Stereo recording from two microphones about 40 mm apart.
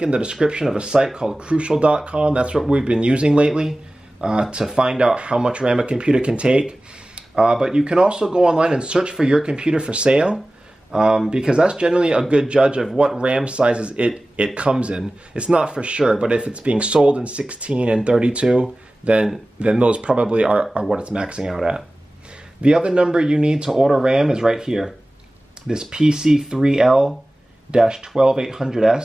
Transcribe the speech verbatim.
in the description of a site called Crucial dot com. That's what we've been using lately uh, to find out how much RAM a computer can take. Uh, but you can also go online and search for your computer for sale, um, because that's generally a good judge of what RAM sizes it, it comes in. It's not for sure, but if it's being sold in sixteen and thirty-two, then, then those probably are, are what it's maxing out at. The other number you need to order RAM is right here. This P C three L twelve eight hundred S.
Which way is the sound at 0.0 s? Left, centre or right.
Right.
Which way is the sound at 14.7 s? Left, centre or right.
Right.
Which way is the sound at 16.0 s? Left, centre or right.
Centre.